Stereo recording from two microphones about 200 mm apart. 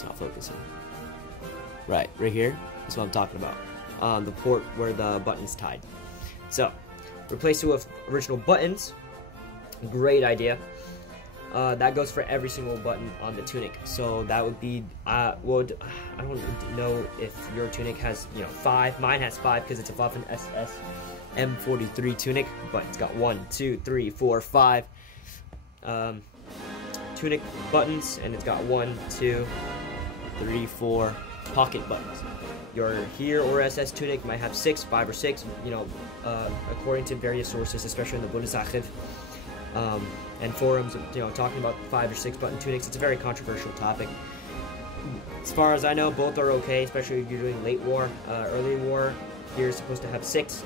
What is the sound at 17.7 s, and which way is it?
Speech, 50° left (ahead or behind).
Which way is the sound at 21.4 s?
55° left (ahead or behind).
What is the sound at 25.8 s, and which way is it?
Speech, 45° left (ahead or behind).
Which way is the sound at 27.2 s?
50° left (ahead or behind).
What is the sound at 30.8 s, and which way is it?
Speech, 40° left (ahead or behind).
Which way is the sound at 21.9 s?
45° left (ahead or behind).